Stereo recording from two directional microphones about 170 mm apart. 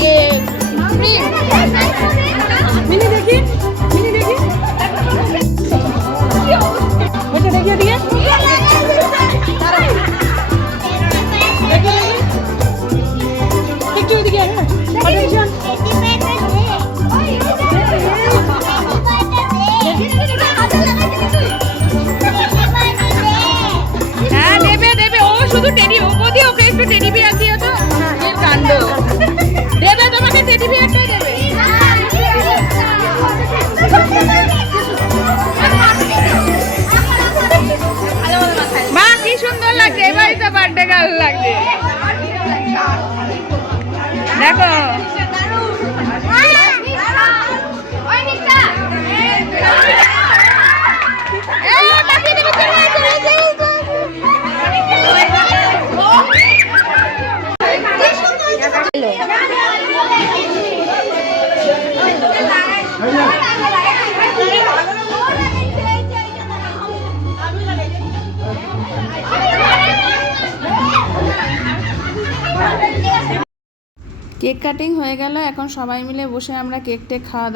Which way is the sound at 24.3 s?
15° right (ahead or behind).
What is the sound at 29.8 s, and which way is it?
Music, 30° right (ahead or behind).